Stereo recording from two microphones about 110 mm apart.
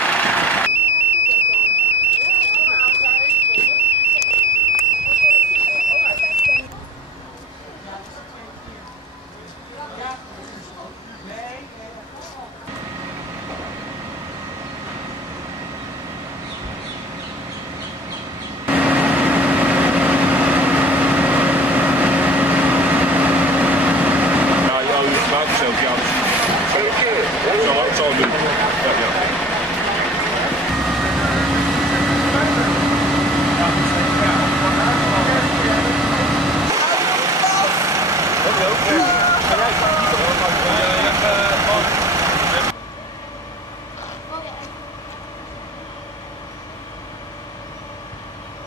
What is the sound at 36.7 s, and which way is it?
Vehicle, 30° right (ahead or behind).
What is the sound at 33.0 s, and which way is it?
Vehicle, centre (ahead or behind).